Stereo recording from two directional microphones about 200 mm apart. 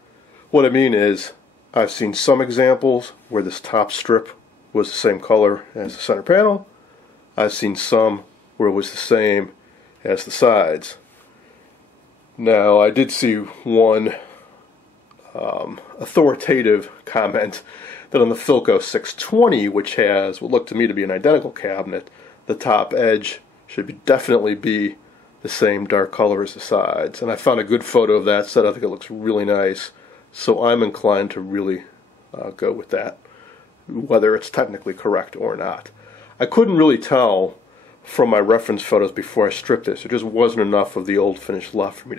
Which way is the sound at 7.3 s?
5° left (ahead or behind).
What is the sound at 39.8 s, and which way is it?
Speech, 5° left (ahead or behind).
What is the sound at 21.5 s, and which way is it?
Speech, 20° left (ahead or behind).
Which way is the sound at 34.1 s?
20° left (ahead or behind).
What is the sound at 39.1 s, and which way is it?
Speech, 20° left (ahead or behind).